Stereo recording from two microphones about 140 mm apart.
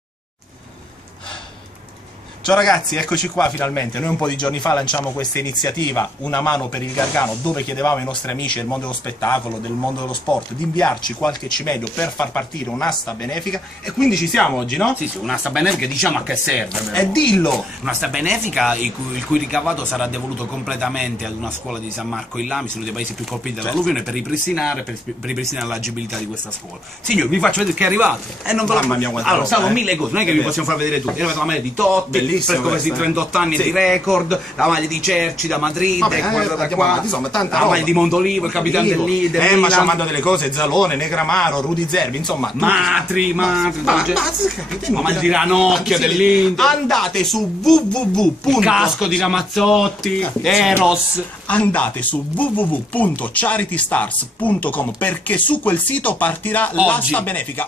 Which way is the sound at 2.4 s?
5° left (ahead or behind).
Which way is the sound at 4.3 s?
30° left (ahead or behind).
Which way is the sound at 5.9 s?
10° left (ahead or behind).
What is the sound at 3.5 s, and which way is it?
Speech, 20° left (ahead or behind).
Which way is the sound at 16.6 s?
10° left (ahead or behind).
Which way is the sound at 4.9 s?
15° left (ahead or behind).